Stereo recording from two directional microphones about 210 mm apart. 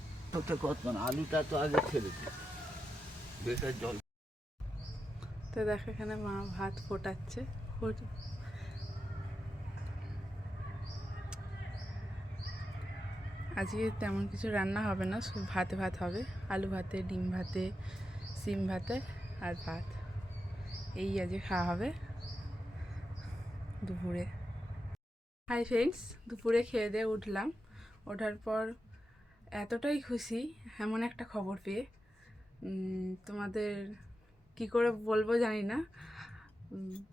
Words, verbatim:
আলুটা তো আগে ছেড়েছি বেকার জল। তো দেখো এখানে মা ভাত ফোটাচ্ছে। আজকে তেমন কিছু রান্না হবে না, শুধু ভাতে ভাত হবে, আলু ভাতে, ডিম ভাতে, সিম ভাতে আর ভাত, এই আজকে খাওয়া হবে দুপুরে। হাই ফ্রেন্ডস, দুপুরে খেয়ে দিয়ে উঠলাম। ওঠার পর এতটাই খুশি এমন একটা খবর পেয়ে, তোমাদের কি করে বলবো জানি না।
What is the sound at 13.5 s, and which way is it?
Speech, centre (ahead or behind).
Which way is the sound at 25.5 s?
5° right (ahead or behind).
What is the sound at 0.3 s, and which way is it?
Speech, 10° right (ahead or behind).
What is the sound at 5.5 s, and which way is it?
Speech, centre (ahead or behind).